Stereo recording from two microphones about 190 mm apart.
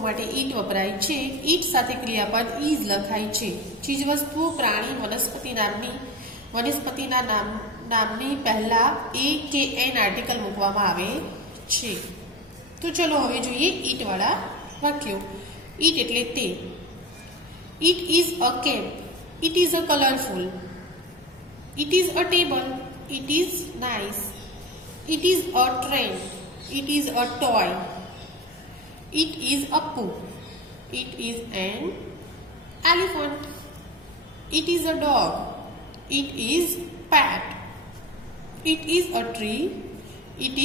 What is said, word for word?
માટે ઈટ વપરાય છે. ઈટ સાથે ક્રિયાપદ ઇઝ લખાય છે. ચીજવસ્તુઓ પ્રાણી વનસ્પતિ નામની વનસ્પતિના નામ નામની પહેલા એ કે એન આર્ટિકલ મૂકવામાં આવે છે. તો ચલો હવે જોઈએ ઈટ વાળા વાક્યો. ઈટ એટલે તે. It is a cap. It is a colourful. It is a table. It is nice. It is a train. It is a toy. It is Appu. It is an elephant. It is a dog. It is pet. It is a tree. It is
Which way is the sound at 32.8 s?
50° right (ahead or behind).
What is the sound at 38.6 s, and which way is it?
A woman's voice, 50° right (ahead or behind).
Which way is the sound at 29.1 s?
50° right (ahead or behind).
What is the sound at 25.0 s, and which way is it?
A woman's voice, 45° right (ahead or behind).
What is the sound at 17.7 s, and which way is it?
A woman's voice, 50° right (ahead or behind).